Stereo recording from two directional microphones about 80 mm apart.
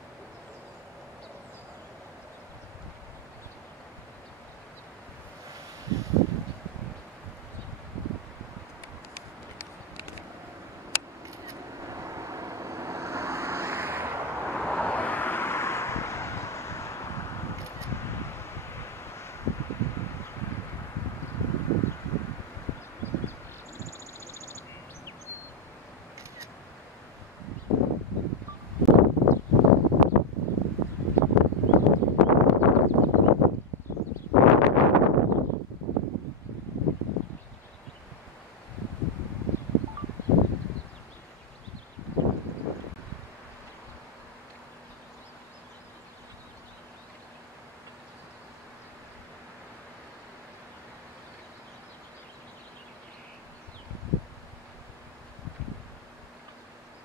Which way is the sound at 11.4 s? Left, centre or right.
Right.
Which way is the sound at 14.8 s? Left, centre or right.
Centre.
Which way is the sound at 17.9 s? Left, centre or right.
Left.